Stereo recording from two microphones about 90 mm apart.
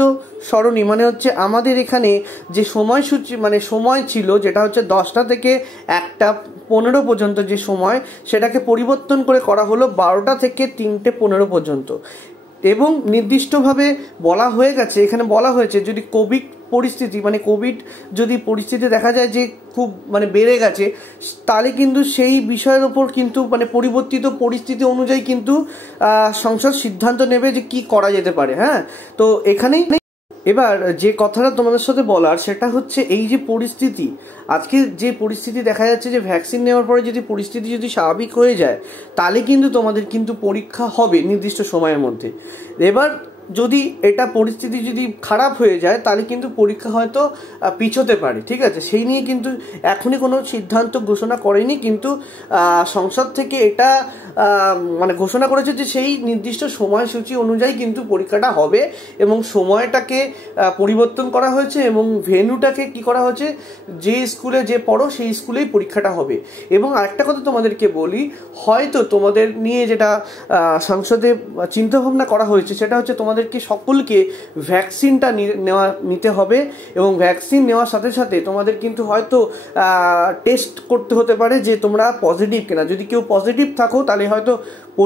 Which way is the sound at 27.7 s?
10° left (ahead or behind).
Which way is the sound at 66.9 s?
25° left (ahead or behind).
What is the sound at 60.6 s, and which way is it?
A woman's voice, 20° left (ahead or behind).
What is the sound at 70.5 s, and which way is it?
Speech, 25° left (ahead or behind).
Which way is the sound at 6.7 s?
20° left (ahead or behind).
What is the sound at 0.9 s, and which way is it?
Speech, 20° left (ahead or behind).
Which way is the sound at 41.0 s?
20° left (ahead or behind).